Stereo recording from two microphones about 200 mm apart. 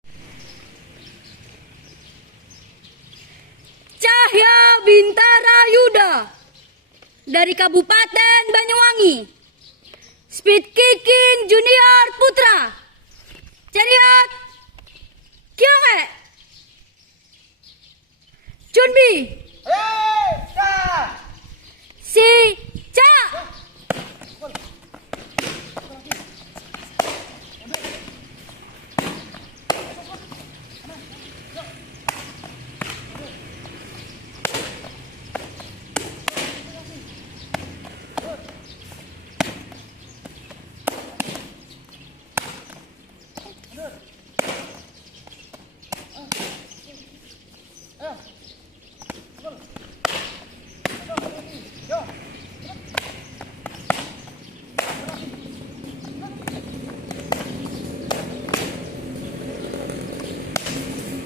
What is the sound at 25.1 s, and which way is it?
Fireworks, 5° left (ahead or behind).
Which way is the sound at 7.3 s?
45° right (ahead or behind).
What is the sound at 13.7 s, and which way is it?
Speech, 45° right (ahead or behind).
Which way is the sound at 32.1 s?
15° left (ahead or behind).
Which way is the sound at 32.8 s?
10° left (ahead or behind).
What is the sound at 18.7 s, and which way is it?
Speech, 50° right (ahead or behind).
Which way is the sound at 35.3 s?
5° left (ahead or behind).